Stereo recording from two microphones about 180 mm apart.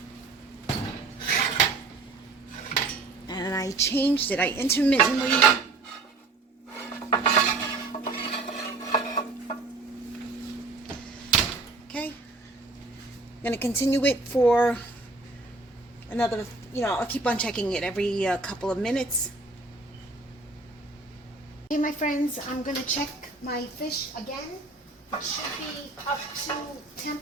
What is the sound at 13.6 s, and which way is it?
Speech, 15° left (ahead or behind).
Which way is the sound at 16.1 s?
15° left (ahead or behind).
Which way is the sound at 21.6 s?
45° left (ahead or behind).